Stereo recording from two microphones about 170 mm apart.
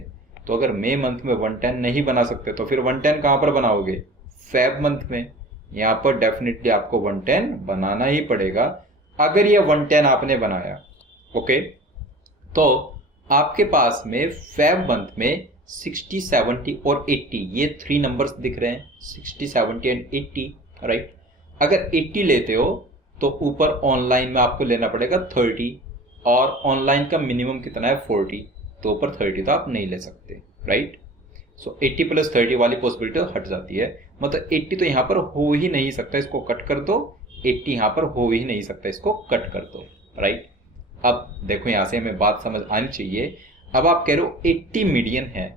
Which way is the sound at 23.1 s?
50° right (ahead or behind).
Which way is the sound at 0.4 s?
50° right (ahead or behind).